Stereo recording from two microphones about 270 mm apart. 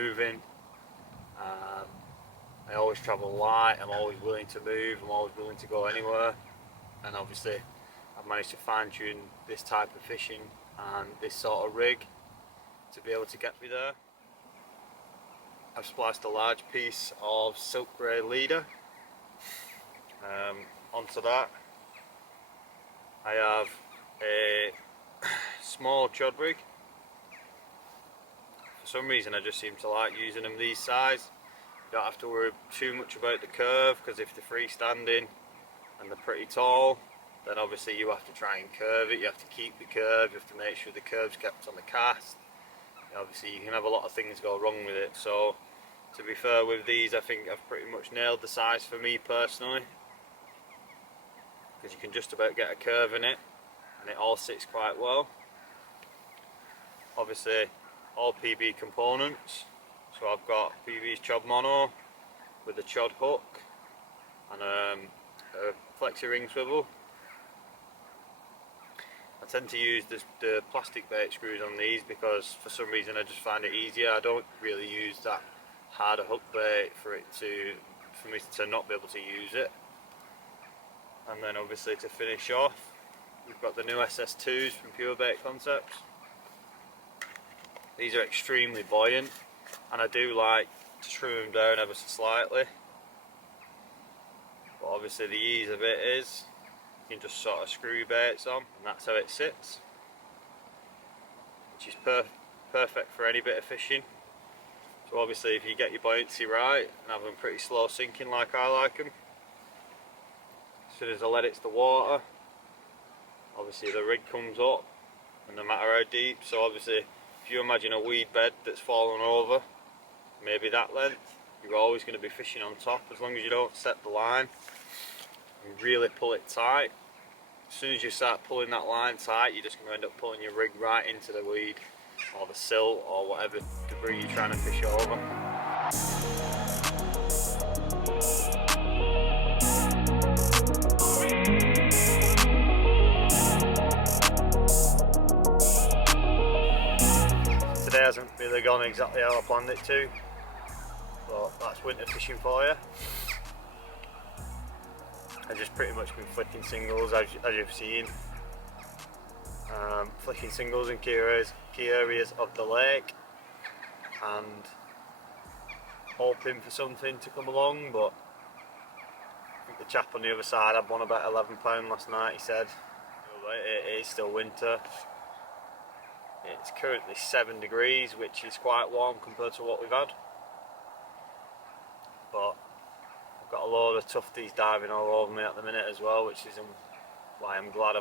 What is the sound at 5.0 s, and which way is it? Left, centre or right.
Speech, left.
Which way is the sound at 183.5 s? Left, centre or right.
Left.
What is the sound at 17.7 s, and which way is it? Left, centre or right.
Speech, centre.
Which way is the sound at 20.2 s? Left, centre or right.
Centre.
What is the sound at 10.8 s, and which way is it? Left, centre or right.
Speech, centre.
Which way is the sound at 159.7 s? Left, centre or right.
Centre.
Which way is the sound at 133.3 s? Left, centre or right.
Centre.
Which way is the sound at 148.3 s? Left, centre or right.
Centre.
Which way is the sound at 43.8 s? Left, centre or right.
Left.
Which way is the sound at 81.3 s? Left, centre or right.
Centre.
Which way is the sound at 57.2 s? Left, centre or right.
Centre.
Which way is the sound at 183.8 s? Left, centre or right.
Centre.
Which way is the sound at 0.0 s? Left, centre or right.
Centre.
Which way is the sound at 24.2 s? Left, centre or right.
Centre.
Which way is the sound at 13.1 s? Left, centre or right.
Centre.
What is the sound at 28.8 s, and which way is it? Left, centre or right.
Speech, centre.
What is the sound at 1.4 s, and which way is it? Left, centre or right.
Vehicle, centre.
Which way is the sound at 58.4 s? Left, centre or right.
Centre.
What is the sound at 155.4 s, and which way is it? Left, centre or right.
Speech, centre.